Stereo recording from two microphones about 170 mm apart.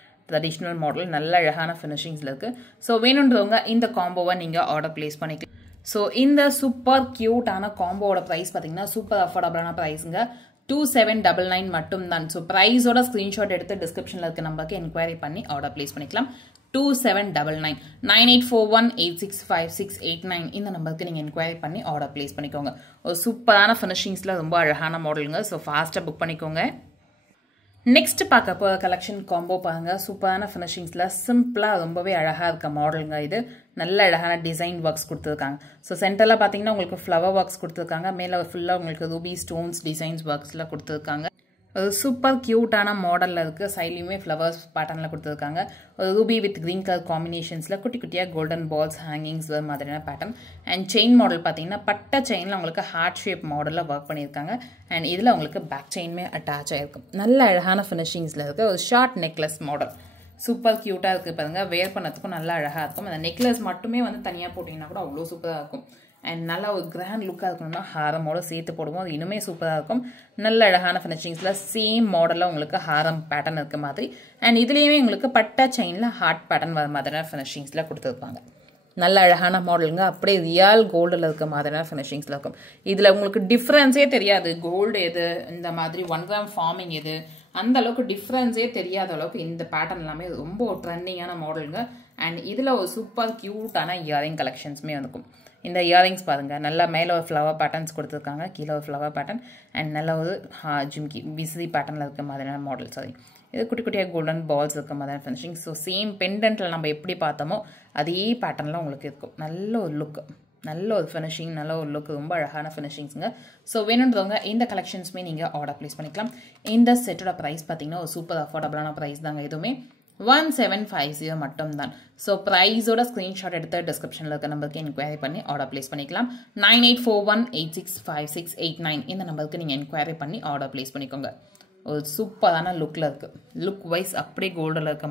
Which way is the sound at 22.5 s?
15° left (ahead or behind).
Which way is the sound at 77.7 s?
10° right (ahead or behind).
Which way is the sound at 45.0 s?
20° left (ahead or behind).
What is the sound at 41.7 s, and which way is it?
Speech, 10° left (ahead or behind).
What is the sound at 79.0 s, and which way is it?
Speech, 20° right (ahead or behind).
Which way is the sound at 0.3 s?
10° left (ahead or behind).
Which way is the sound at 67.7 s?
10° left (ahead or behind).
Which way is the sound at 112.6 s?
15° left (ahead or behind).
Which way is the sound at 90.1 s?
20° left (ahead or behind).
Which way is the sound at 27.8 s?
5° left (ahead or behind).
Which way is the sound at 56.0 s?
15° right (ahead or behind).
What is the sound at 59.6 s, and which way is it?
Speech, 5° left (ahead or behind).